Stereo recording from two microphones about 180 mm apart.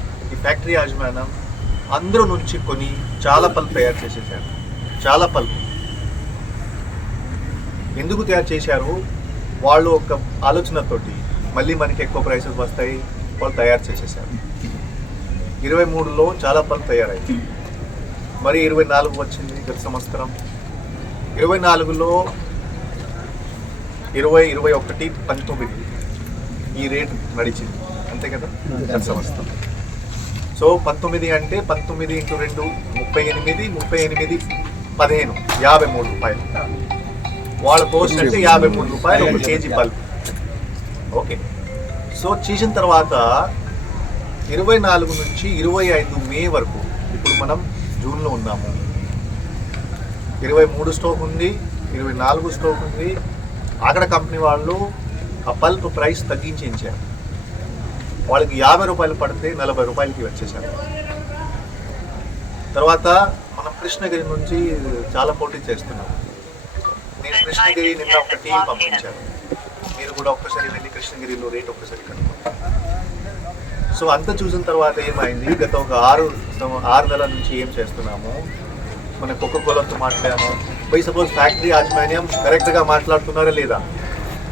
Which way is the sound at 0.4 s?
5° left (ahead or behind).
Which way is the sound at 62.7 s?
5° left (ahead or behind).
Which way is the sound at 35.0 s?
5° left (ahead or behind).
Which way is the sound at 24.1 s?
5° left (ahead or behind).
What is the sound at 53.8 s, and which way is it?
A man's voice, 5° left (ahead or behind).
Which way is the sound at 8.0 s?
5° left (ahead or behind).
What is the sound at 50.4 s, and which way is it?
A man's voice, 5° left (ahead or behind).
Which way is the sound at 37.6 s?
5° left (ahead or behind).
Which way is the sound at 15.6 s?
5° left (ahead or behind).